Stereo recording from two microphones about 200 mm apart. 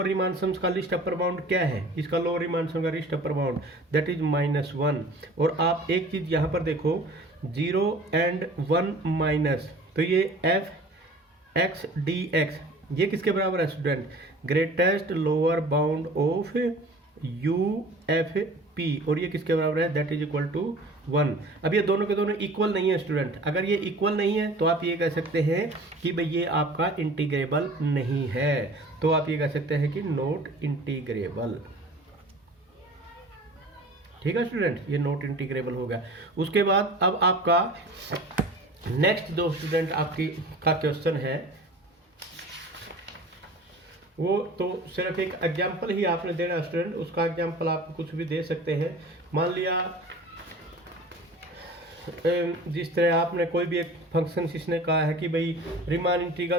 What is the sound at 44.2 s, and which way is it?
Speech, 55° right (ahead or behind).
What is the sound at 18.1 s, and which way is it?
Speech, 55° right (ahead or behind).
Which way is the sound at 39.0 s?
55° right (ahead or behind).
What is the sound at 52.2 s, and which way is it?
Speech, 55° right (ahead or behind).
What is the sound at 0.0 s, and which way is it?
Speech, 55° right (ahead or behind).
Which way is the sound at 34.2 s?
60° right (ahead or behind).